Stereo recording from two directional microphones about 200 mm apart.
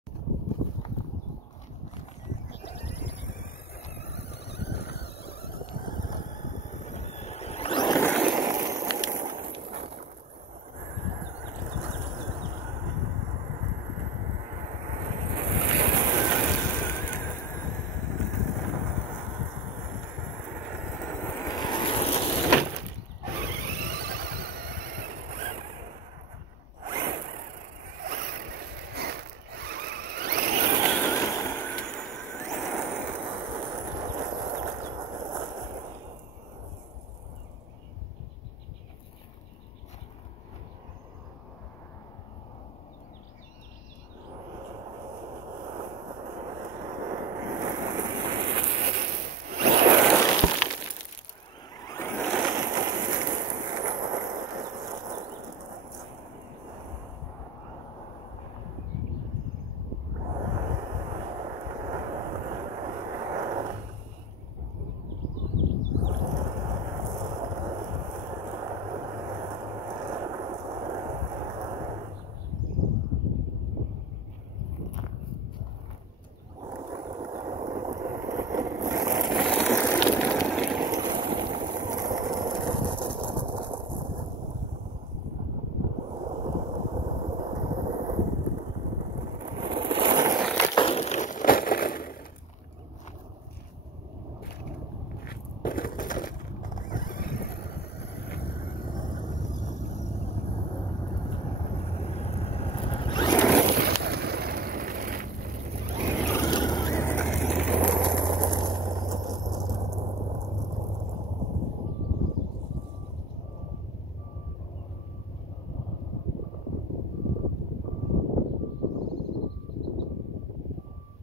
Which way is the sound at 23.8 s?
50° right (ahead or behind).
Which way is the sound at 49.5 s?
30° right (ahead or behind).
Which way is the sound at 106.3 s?
20° left (ahead or behind).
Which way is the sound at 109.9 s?
15° right (ahead or behind).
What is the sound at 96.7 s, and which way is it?
Vehicle, 40° left (ahead or behind).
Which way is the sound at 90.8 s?
30° left (ahead or behind).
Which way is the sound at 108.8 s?
15° right (ahead or behind).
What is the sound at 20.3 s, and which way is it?
Vehicle, 5° right (ahead or behind).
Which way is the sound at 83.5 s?
25° right (ahead or behind).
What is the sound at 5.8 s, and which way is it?
Vehicle, 45° left (ahead or behind).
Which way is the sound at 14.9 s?
25° right (ahead or behind).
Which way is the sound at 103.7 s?
55° right (ahead or behind).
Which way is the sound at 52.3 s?
10° right (ahead or behind).